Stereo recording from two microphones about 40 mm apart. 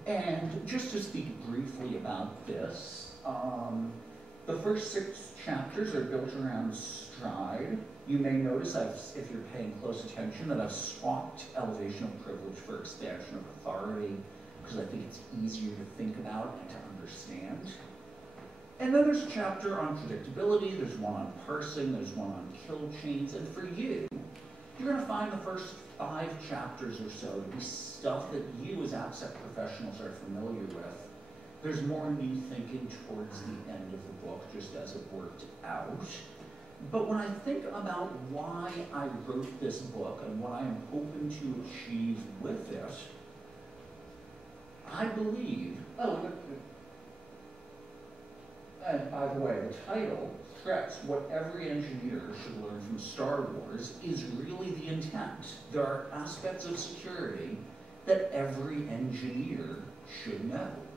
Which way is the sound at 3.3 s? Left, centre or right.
Centre.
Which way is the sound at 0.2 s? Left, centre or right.
Centre.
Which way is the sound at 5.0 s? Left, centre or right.
Centre.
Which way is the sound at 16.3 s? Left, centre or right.
Centre.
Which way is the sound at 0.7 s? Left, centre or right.
Left.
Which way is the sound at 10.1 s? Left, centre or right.
Centre.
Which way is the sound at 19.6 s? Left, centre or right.
Centre.